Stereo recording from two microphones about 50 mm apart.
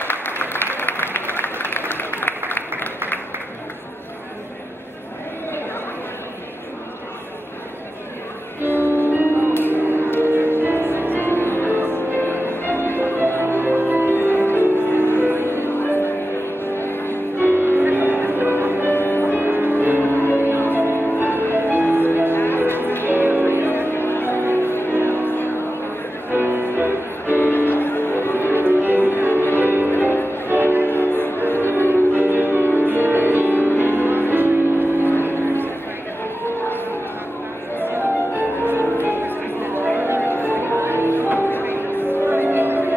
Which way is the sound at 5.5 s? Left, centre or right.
Left.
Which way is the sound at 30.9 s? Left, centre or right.
Left.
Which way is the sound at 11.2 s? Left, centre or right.
Left.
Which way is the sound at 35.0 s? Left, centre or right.
Left.